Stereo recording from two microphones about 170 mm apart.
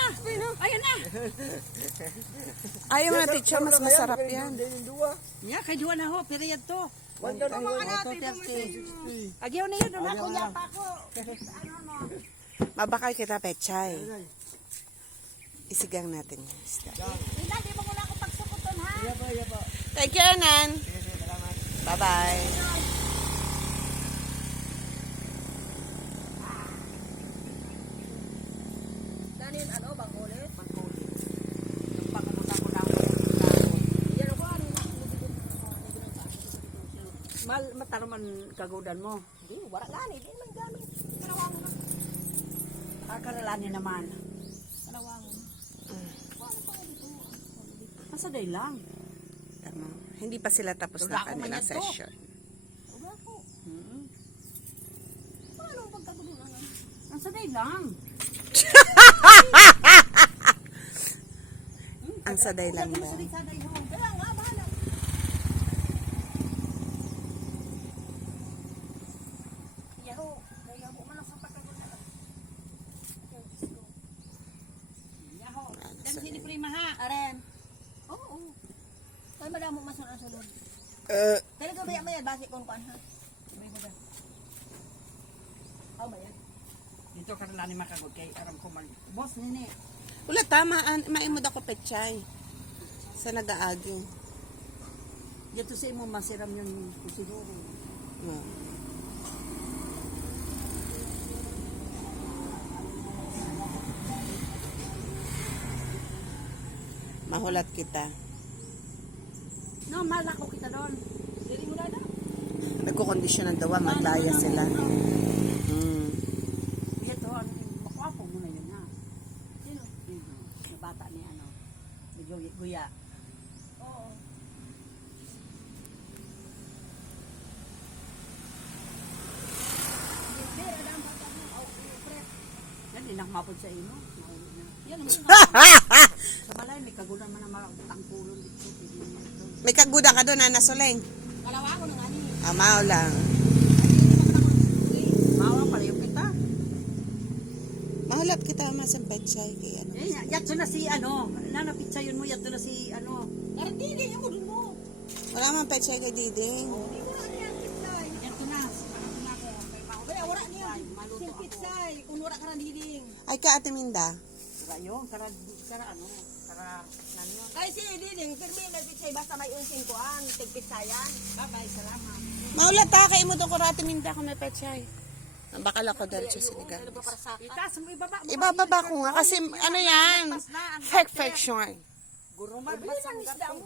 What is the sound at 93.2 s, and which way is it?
Speech, 25° left (ahead or behind).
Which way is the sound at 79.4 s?
25° left (ahead or behind).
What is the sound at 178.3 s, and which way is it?
Speech, 20° right (ahead or behind).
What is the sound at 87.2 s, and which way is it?
Speech, 45° left (ahead or behind).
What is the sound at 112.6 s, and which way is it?
Speech, 25° left (ahead or behind).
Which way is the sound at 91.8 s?
25° left (ahead or behind).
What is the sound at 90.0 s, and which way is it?
Speech, 30° left (ahead or behind).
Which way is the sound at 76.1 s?
30° left (ahead or behind).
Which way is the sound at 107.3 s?
35° left (ahead or behind).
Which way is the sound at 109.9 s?
20° left (ahead or behind).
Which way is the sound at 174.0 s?
45° left (ahead or behind).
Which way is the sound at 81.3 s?
25° left (ahead or behind).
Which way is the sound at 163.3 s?
25° left (ahead or behind).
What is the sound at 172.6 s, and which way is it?
A woman's voice, 35° left (ahead or behind).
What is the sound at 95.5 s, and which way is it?
Speech, 20° left (ahead or behind).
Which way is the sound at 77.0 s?
20° left (ahead or behind).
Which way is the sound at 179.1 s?
20° left (ahead or behind).